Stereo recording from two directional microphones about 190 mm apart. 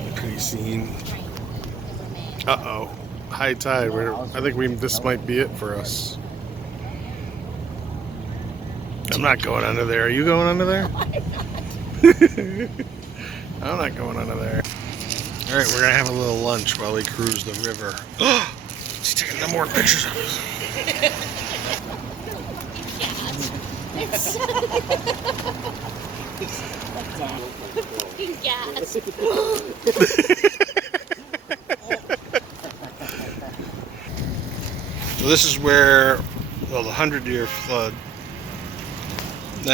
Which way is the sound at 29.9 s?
10° left (ahead or behind).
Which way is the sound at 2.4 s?
Centre (ahead or behind).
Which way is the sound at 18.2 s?
Centre (ahead or behind).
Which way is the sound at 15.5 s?
10° left (ahead or behind).